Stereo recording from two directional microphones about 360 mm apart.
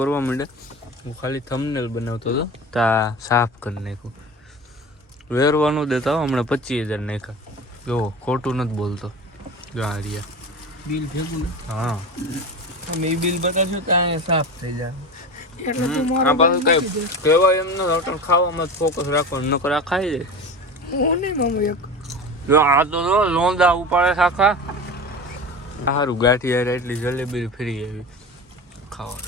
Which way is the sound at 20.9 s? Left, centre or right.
Left.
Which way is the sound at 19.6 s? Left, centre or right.
Centre.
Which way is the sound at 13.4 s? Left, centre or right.
Centre.